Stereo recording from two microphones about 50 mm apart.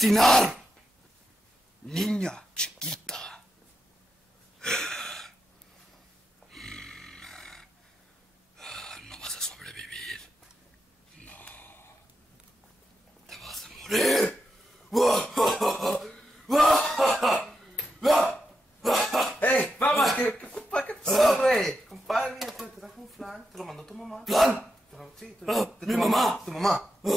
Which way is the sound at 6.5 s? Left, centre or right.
Centre.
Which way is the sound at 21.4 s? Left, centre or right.
Centre.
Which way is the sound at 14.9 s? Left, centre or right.
Centre.